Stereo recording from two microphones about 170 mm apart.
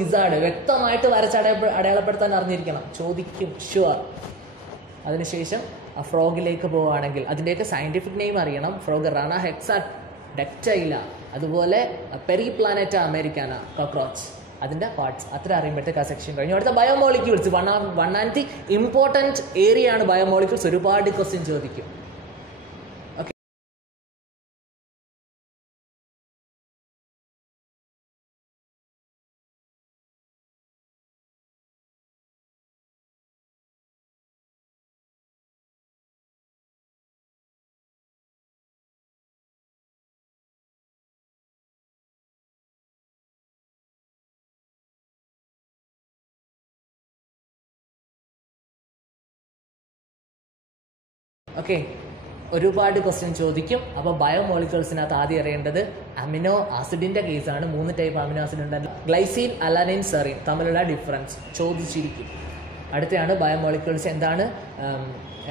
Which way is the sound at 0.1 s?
50° right (ahead or behind).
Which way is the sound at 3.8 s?
50° right (ahead or behind).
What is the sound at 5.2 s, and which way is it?
A woman's voice, 50° right (ahead or behind).